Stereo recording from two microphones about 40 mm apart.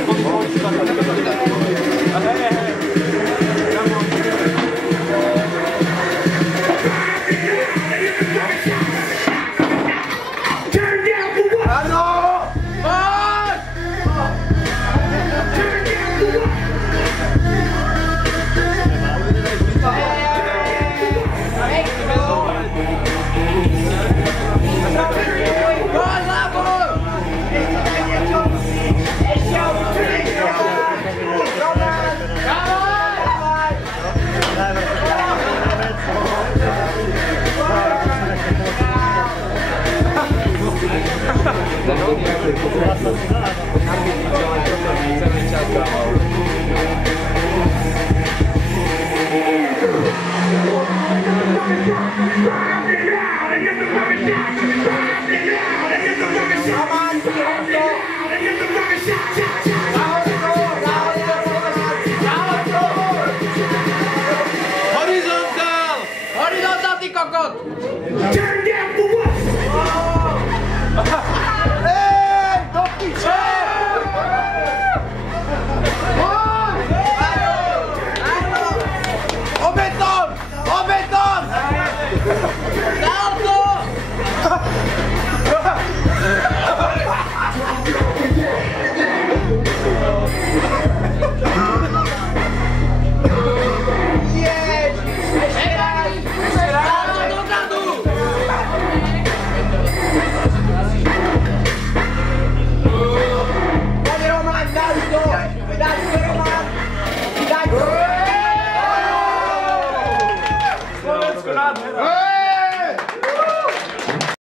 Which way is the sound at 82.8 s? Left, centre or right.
Centre.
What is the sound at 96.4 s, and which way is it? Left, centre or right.
Music, centre.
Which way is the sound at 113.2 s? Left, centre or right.
Centre.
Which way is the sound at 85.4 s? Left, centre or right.
Centre.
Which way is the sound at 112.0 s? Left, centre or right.
Left.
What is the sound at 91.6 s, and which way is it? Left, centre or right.
Music, centre.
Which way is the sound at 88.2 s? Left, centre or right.
Centre.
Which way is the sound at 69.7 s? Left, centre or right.
Centre.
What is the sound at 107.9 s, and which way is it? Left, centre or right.
Music, centre.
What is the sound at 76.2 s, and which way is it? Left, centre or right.
Music, left.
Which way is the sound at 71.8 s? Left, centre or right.
Centre.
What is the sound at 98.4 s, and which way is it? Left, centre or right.
Music, centre.